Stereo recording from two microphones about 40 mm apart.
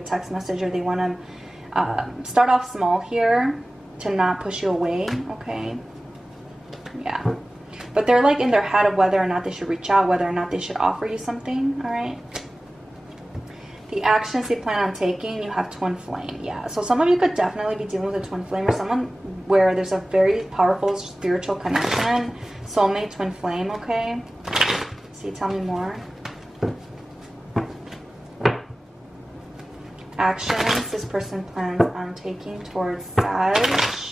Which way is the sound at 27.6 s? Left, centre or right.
Centre.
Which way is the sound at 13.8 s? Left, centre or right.
Centre.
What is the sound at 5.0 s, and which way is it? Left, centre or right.
A woman's voice, centre.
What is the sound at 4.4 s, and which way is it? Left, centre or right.
A woman's voice, right.